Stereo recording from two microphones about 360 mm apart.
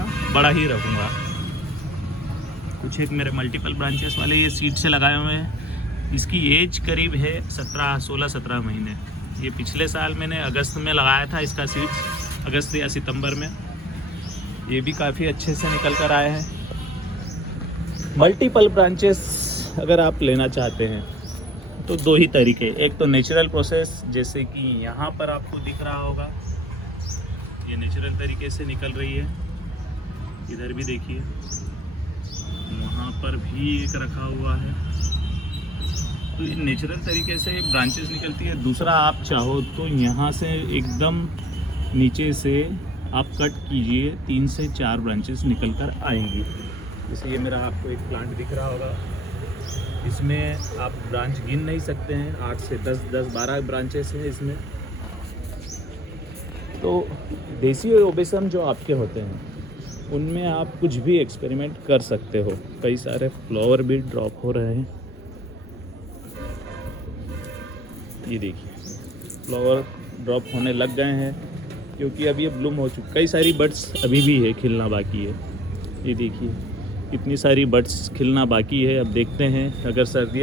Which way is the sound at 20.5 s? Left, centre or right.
Centre.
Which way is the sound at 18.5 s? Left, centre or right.
Centre.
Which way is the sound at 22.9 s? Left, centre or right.
Centre.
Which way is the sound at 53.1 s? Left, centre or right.
Right.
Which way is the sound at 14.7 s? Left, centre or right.
Centre.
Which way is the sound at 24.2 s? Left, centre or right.
Right.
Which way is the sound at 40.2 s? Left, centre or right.
Centre.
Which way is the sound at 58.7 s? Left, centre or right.
Centre.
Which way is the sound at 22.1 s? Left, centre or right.
Right.